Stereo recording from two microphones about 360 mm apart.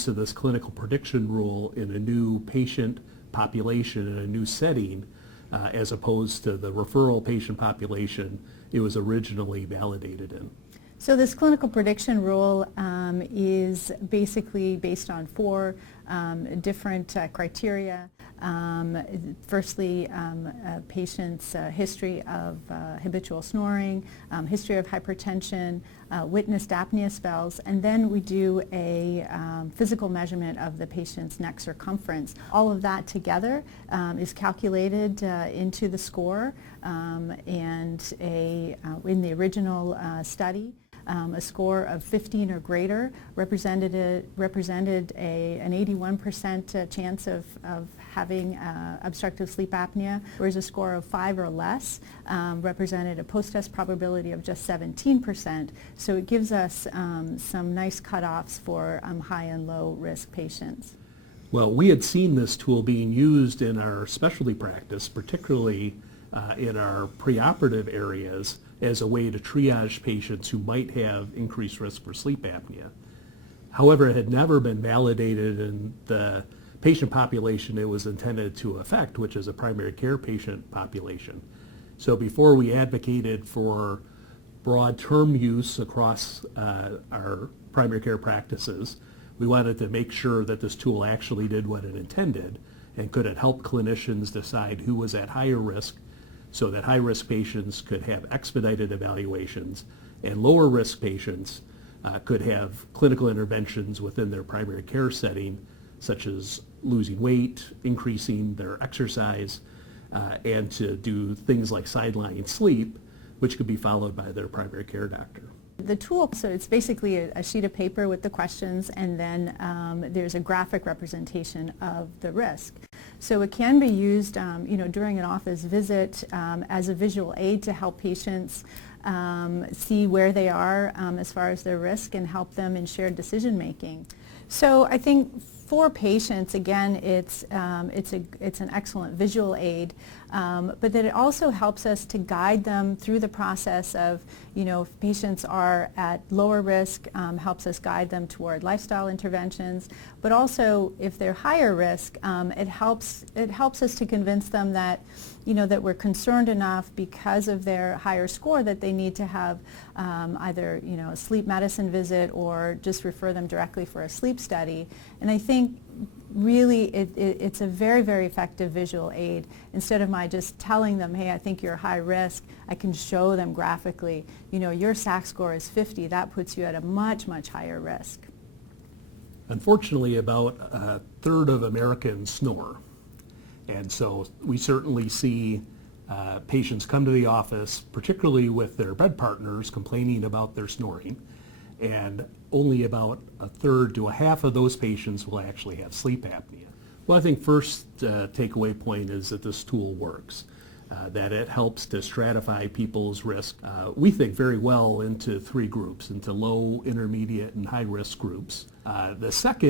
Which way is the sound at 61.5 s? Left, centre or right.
Right.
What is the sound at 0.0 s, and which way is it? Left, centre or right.
Speech, right.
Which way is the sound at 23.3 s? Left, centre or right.
Left.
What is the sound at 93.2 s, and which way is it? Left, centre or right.
Speech, right.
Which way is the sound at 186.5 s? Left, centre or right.
Right.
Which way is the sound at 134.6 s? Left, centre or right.
Left.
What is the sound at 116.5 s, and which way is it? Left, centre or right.
Speech, left.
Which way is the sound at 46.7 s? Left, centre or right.
Left.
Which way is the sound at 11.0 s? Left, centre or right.
Left.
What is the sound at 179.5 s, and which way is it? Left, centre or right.
Speech, right.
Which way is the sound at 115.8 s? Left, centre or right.
Left.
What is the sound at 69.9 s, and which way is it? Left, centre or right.
Speech, right.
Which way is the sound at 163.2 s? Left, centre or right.
Left.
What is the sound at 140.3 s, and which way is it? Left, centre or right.
A woman's voice, left.